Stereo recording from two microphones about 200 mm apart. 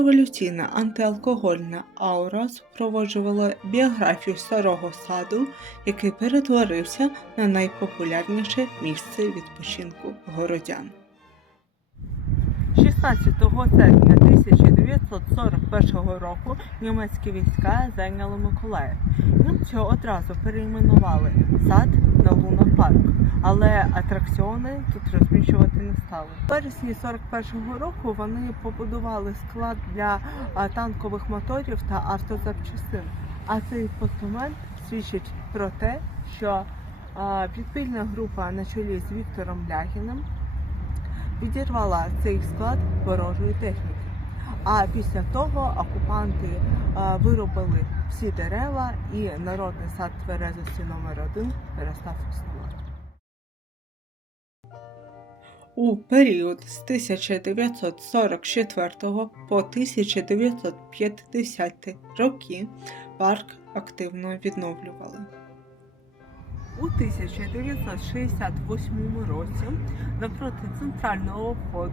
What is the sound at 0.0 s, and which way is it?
Speech, 40° right (ahead or behind).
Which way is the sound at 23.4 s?
5° right (ahead or behind).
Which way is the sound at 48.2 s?
20° right (ahead or behind).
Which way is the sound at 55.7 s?
40° right (ahead or behind).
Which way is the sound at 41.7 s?
20° right (ahead or behind).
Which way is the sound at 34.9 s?
15° right (ahead or behind).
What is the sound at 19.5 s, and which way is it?
Speech, 5° right (ahead or behind).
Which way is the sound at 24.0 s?
5° right (ahead or behind).